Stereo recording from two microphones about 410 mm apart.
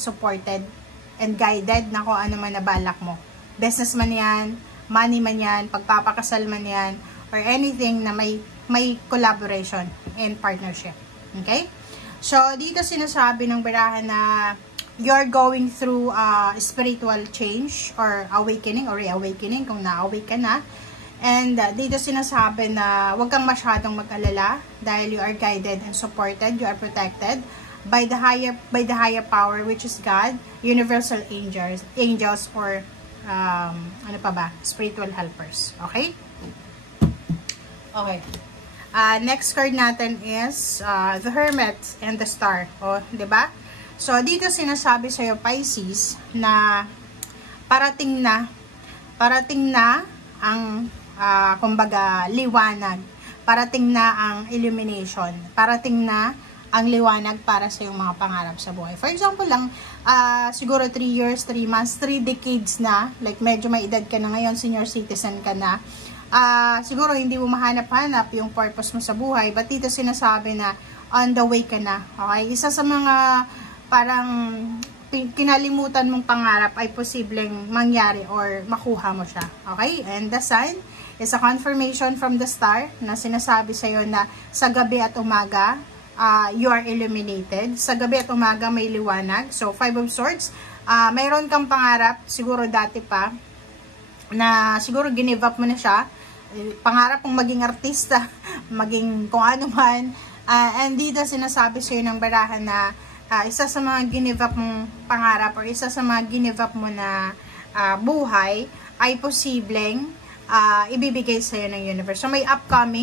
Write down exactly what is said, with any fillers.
supported and guided na kung ano man nabalak mo. Business man yan, money man yan, pagpapakasal man yan, or anything na may, may collaboration and partnership. Okay? So, dito sinasabi ng barahan na you're going through a spiritual change or awakening or reawakening kung na-awake ka na. And uh, dito sinasabi na huwag kang masyadong mag-alala dahil you are guided and supported, you are protected by the higher by the higher power, which is God, universal angels, angels or um, ano pa ba, spiritual helpers. Okay? Okay. Uh, next card natin is uh, the Hermit and the Star. O, di ba? So, dito sinasabi sa'yo, Pisces, na parating na, parating na ang, uh, kumbaga, liwanag. Parating na ang illumination. Parating na ang liwanag para sa iyong mga pangarap sa buhay. For example lang, uh, siguro three years, three months, three decades na, like medyo may edad ka na ngayon, senior citizen ka na, uh, siguro hindi mo mahanap-hanap yung purpose mo sa buhay, but dito sinasabi na on the way ka na. Okay? Isa sa mga parang kinalimutan mong pangarap ay posibleng mangyari or makuha mo siya. Okay? And the sign is a confirmation from the star na sinasabi sa'yo na sa gabi at umaga, Uh, you are illuminated. Sa gabi at umaga may liwanag. So, Five of Swords. Uh, mayroon kang pangarap, siguro dati pa, na siguro give up mo na siya. Pangarap mong maging artista, maging kung ano man. Uh, and dito sinasabi sa'yo ng barahan na uh, isa sa mga give up mong pangarap or isa sa mga give up mo na uh, buhay ay posibleng uh, ibibigay sa'yo ng universe. So, may upcoming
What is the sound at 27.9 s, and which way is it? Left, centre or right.
A woman's voice, centre.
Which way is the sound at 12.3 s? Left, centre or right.
Centre.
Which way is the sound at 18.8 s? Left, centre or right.
Centre.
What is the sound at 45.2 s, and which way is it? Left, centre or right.
A woman's voice, centre.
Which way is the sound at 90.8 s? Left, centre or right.
Centre.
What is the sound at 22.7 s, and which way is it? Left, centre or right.
A woman's voice, centre.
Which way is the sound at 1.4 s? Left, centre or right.
Centre.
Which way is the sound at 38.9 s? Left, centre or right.
Centre.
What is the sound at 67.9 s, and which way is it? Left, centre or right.
A woman's voice, centre.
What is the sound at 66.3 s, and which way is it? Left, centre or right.
A woman's voice, centre.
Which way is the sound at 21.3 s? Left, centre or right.
Centre.